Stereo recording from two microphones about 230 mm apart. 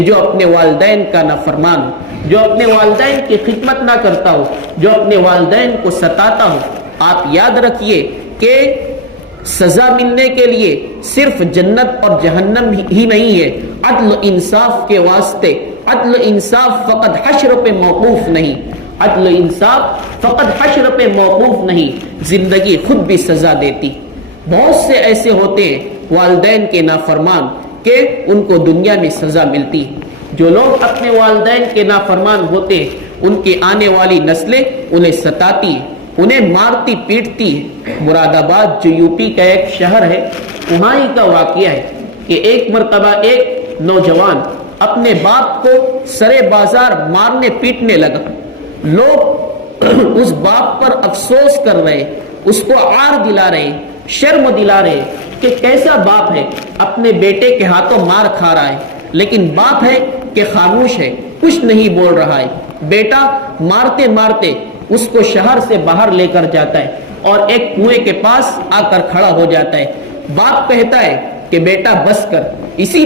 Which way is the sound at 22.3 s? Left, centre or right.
Right.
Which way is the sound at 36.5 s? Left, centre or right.
Right.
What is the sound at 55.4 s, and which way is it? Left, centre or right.
A woman's voice, right.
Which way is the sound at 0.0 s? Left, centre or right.
Right.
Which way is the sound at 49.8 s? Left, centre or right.
Right.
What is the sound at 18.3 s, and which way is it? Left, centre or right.
A man's voice, right.